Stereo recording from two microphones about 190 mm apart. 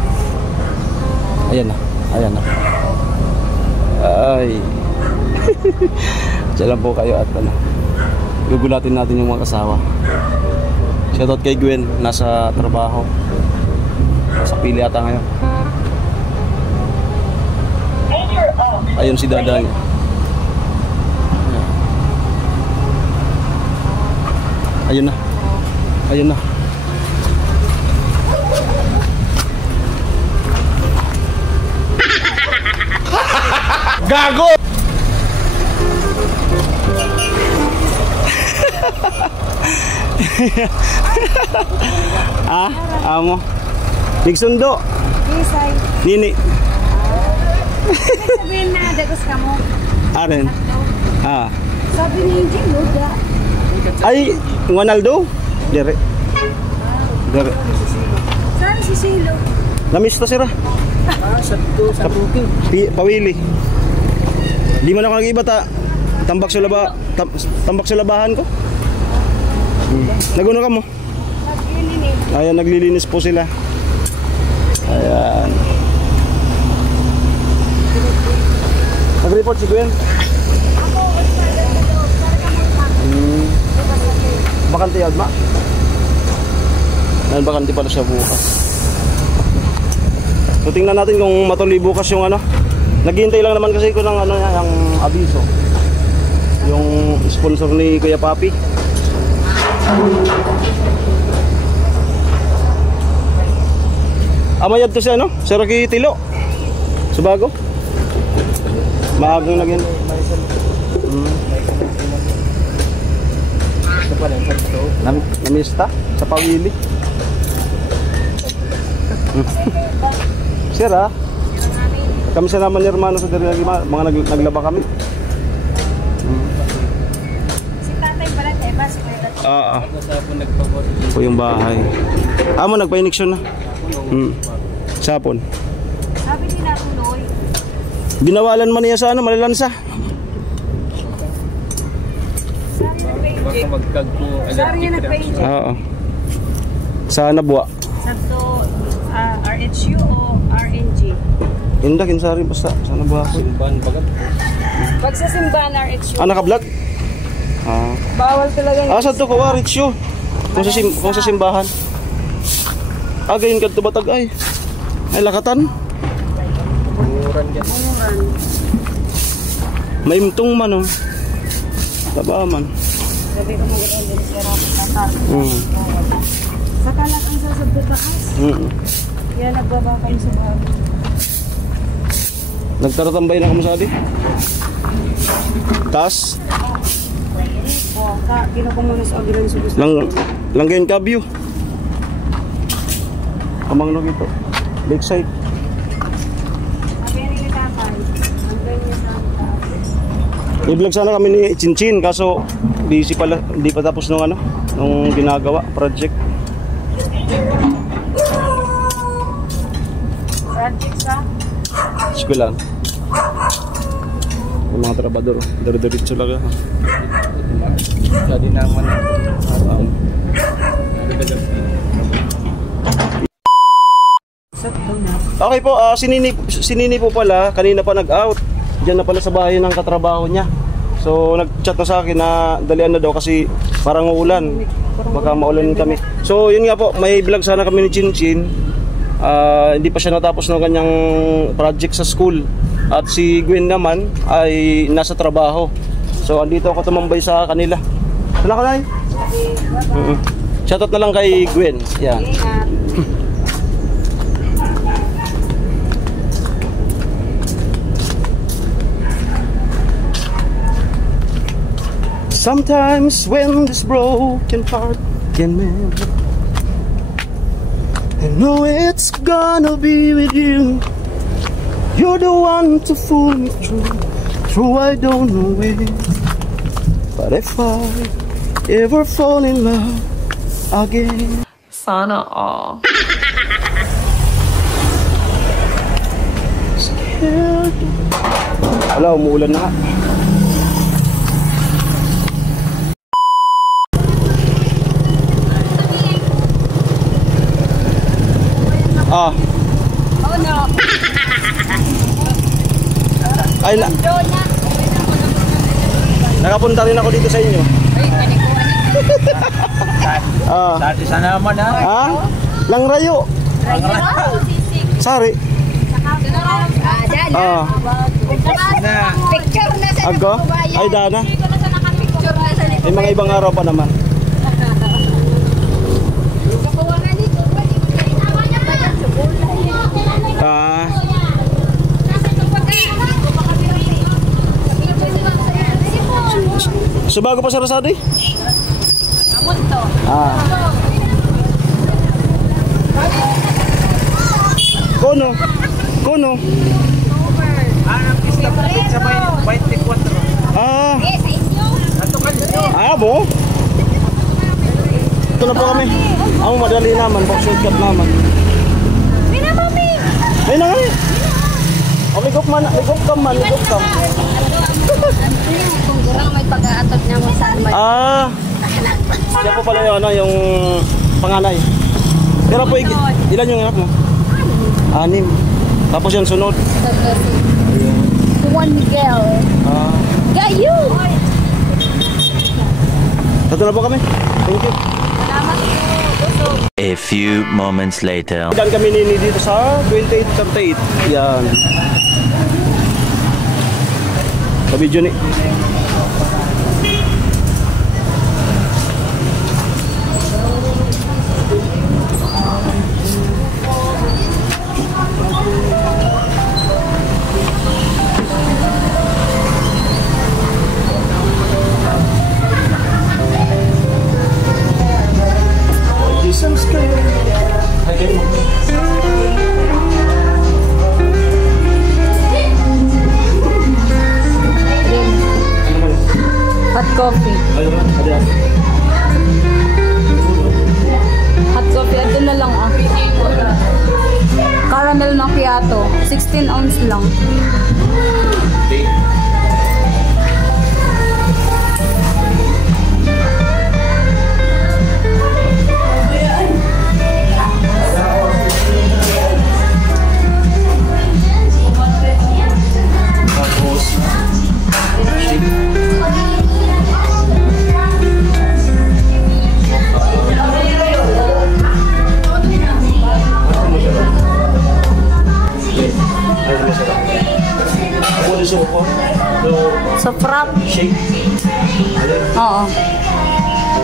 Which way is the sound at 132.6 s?
25° left (ahead or behind).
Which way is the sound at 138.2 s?
25° left (ahead or behind).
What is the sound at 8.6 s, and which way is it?
Speech, 10° right (ahead or behind).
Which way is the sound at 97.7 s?
10° right (ahead or behind).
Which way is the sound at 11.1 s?
Centre (ahead or behind).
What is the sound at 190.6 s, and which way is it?
Speech, 15° left (ahead or behind).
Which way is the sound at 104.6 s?
5° left (ahead or behind).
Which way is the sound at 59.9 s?
10° left (ahead or behind).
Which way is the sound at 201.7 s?
5° left (ahead or behind).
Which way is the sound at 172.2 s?
35° left (ahead or behind).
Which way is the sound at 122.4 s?
10° right (ahead or behind).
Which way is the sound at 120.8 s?
5° right (ahead or behind).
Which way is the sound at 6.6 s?
5° right (ahead or behind).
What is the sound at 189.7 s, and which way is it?
Speech, centre (ahead or behind).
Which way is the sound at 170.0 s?
30° left (ahead or behind).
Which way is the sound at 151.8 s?
10° left (ahead or behind).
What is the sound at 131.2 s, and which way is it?
Speech, 25° left (ahead or behind).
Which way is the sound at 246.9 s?
10° left (ahead or behind).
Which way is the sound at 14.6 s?
5° right (ahead or behind).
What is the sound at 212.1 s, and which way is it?
Speech, centre (ahead or behind).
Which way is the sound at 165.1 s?
25° left (ahead or behind).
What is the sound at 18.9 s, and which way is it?
Speech, centre (ahead or behind).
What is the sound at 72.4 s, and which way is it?
Speech, 45° left (ahead or behind).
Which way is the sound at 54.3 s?
5° right (ahead or behind).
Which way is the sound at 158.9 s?
5° right (ahead or behind).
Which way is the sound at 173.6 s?
50° right (ahead or behind).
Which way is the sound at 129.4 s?
60° left (ahead or behind).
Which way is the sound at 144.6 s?
55° right (ahead or behind).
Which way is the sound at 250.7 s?
Centre (ahead or behind).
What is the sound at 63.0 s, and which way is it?
Speech, 45° left (ahead or behind).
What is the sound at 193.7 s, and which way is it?
Speech, 20° right (ahead or behind).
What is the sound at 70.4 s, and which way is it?
Speech, 50° left (ahead or behind).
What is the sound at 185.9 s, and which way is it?
Speech, 25° right (ahead or behind).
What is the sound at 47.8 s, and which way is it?
Vehicle, 20° left (ahead or behind).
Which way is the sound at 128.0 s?
40° right (ahead or behind).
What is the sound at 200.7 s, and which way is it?
Speech, 25° right (ahead or behind).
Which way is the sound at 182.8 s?
25° right (ahead or behind).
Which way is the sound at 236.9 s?
5° left (ahead or behind).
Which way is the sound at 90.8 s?
10° right (ahead or behind).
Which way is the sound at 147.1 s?
15° left (ahead or behind).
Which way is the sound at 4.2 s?
10° right (ahead or behind).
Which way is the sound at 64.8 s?
45° left (ahead or behind).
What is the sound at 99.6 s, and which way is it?
Music, 20° left (ahead or behind).